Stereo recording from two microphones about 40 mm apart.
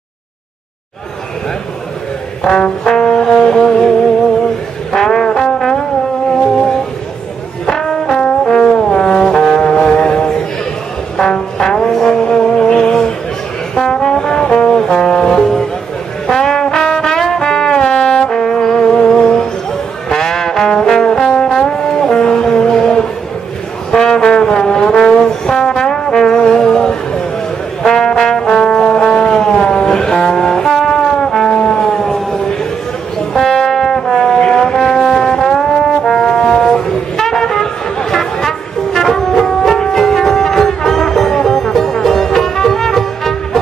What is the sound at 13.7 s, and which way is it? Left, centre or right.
Brass instrument, centre.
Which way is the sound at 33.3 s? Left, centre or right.
Centre.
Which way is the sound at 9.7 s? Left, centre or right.
Centre.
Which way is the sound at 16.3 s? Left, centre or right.
Centre.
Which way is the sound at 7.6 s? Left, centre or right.
Centre.